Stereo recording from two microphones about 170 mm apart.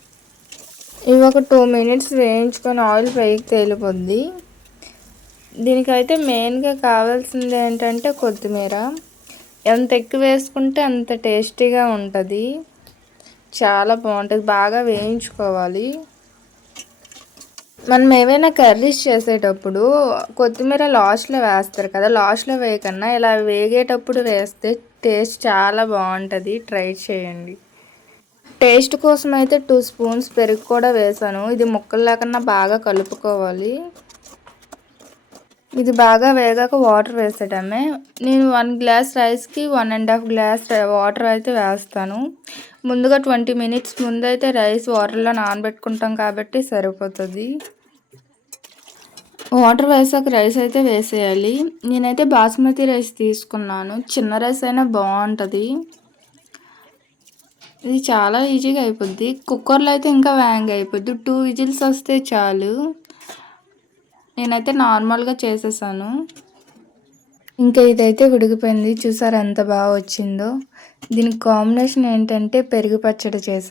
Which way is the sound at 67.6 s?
30° left (ahead or behind).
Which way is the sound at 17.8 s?
25° left (ahead or behind).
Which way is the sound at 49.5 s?
30° left (ahead or behind).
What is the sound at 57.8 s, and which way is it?
A woman's voice, 30° left (ahead or behind).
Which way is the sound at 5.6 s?
10° left (ahead or behind).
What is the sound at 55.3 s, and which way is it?
A woman's voice, 25° left (ahead or behind).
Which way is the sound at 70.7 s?
15° left (ahead or behind).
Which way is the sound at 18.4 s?
30° left (ahead or behind).